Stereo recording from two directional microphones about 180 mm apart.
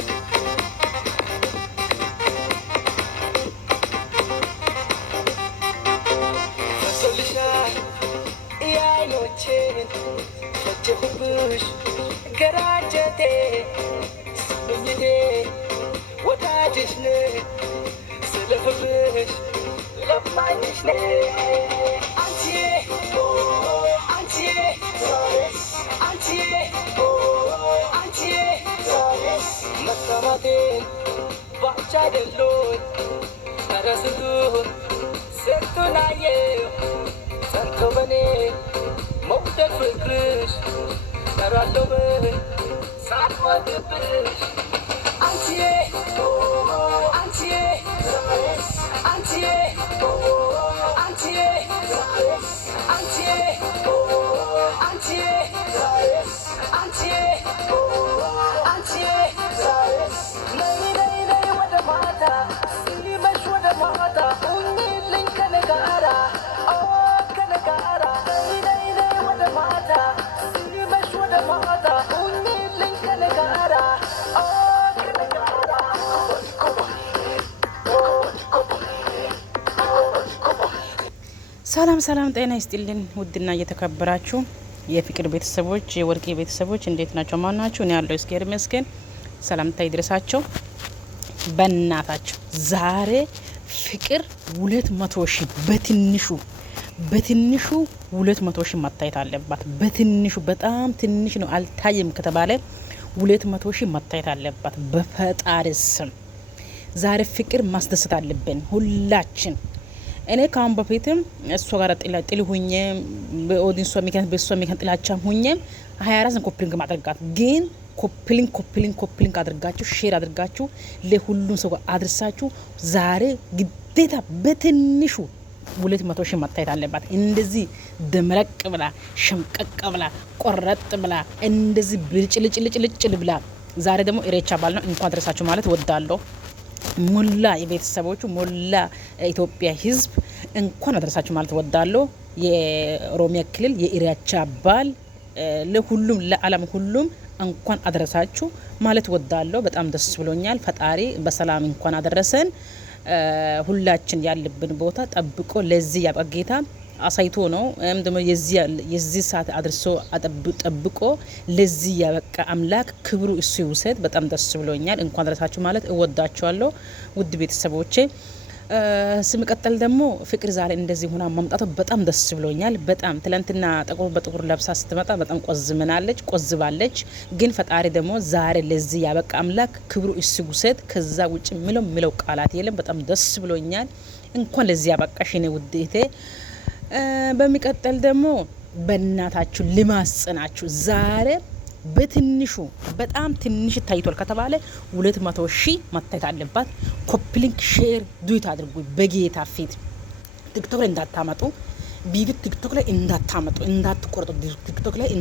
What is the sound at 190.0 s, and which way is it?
Speech, 25° right (ahead or behind).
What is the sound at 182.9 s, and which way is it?
Speech, 20° right (ahead or behind).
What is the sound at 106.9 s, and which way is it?
Speech, 10° right (ahead or behind).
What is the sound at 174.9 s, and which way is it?
Speech, 65° right (ahead or behind).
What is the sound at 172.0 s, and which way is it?
Speech, 15° right (ahead or behind).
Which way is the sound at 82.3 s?
15° right (ahead or behind).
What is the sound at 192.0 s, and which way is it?
Speech, 20° right (ahead or behind).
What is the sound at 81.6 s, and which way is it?
A woman's voice, 20° left (ahead or behind).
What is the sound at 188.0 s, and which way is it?
Speech, 70° right (ahead or behind).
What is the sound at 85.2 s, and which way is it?
Speech, centre (ahead or behind).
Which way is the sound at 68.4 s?
50° left (ahead or behind).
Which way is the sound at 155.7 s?
15° right (ahead or behind).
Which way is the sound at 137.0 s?
10° right (ahead or behind).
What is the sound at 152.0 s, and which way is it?
A woman's voice, 20° right (ahead or behind).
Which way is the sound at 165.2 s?
65° right (ahead or behind).